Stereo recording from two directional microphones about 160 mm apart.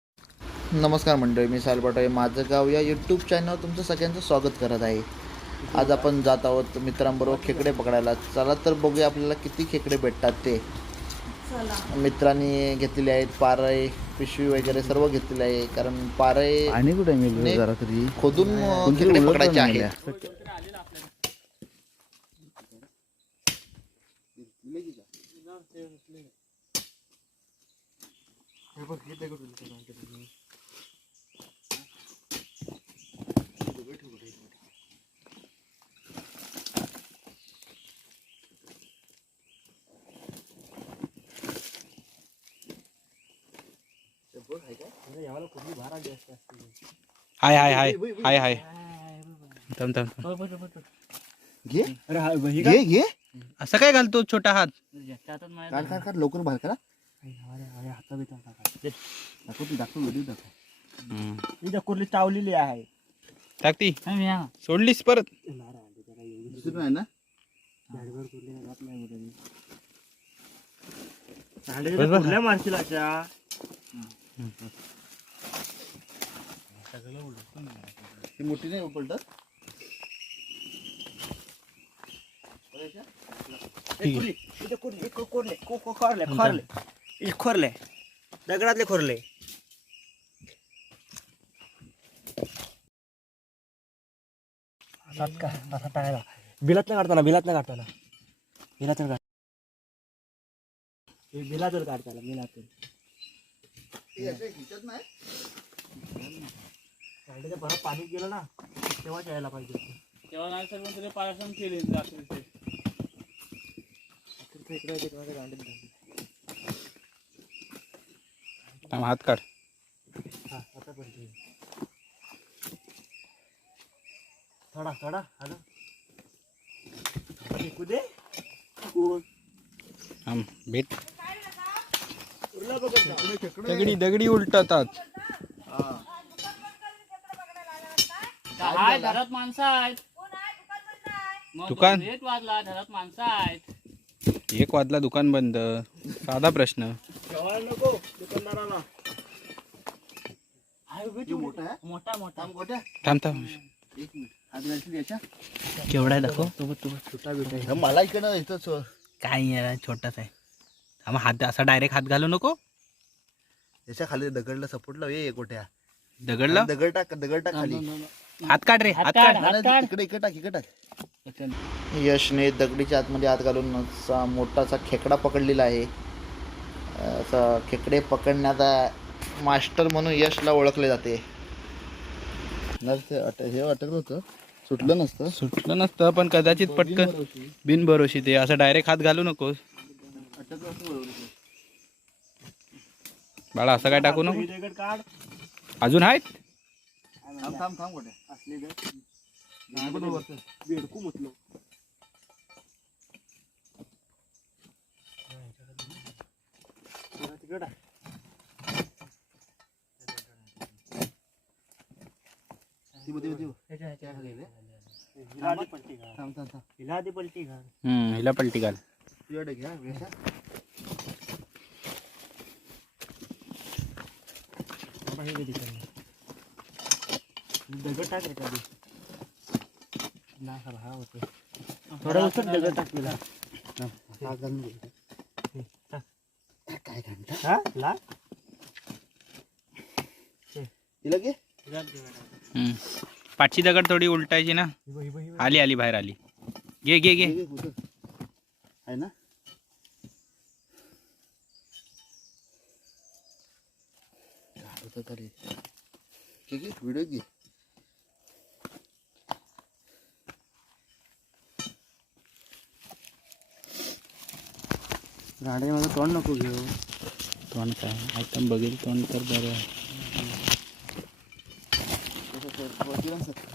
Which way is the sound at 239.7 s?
Centre (ahead or behind).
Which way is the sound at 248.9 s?
15° left (ahead or behind).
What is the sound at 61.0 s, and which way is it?
Speech, 5° right (ahead or behind).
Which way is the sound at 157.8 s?
35° left (ahead or behind).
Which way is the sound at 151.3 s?
10° left (ahead or behind).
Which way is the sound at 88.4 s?
20° right (ahead or behind).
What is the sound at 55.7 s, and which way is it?
Speech, 40° left (ahead or behind).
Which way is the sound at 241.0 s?
15° left (ahead or behind).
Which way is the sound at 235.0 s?
Centre (ahead or behind).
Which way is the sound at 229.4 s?
5° right (ahead or behind).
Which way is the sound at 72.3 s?
5° right (ahead or behind).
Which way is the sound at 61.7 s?
35° right (ahead or behind).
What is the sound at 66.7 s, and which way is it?
Speech, 20° left (ahead or behind).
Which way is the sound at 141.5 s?
Centre (ahead or behind).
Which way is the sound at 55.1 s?
35° right (ahead or behind).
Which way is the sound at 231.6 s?
5° right (ahead or behind).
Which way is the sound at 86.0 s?
30° right (ahead or behind).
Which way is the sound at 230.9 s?
30° right (ahead or behind).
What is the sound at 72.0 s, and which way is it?
Speech, 10° left (ahead or behind).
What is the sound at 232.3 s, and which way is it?
Speech, 20° right (ahead or behind).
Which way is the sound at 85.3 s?
10° right (ahead or behind).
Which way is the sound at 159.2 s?
15° left (ahead or behind).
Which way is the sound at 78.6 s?
35° right (ahead or behind).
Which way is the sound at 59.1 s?
10° right (ahead or behind).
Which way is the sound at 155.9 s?
5° left (ahead or behind).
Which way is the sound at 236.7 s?
20° left (ahead or behind).